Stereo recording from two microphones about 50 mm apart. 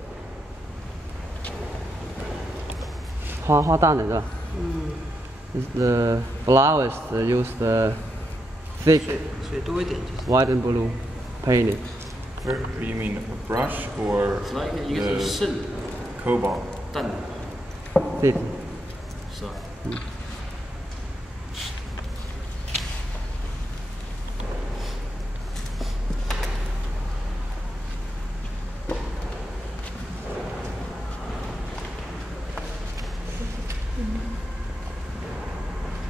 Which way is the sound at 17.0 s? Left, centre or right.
Centre.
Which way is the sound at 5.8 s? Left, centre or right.
Right.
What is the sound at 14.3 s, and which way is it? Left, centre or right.
A man's voice, centre.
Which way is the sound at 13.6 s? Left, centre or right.
Right.